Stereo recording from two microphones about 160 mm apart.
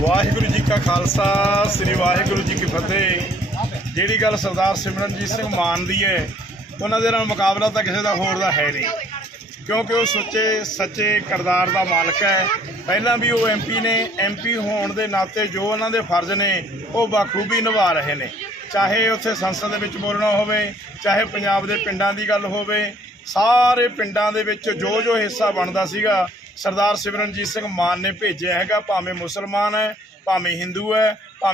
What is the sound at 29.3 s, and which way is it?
A man's voice, centre (ahead or behind).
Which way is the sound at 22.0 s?
25° left (ahead or behind).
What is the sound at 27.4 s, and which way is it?
Speech, 25° left (ahead or behind).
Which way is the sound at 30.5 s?
25° left (ahead or behind).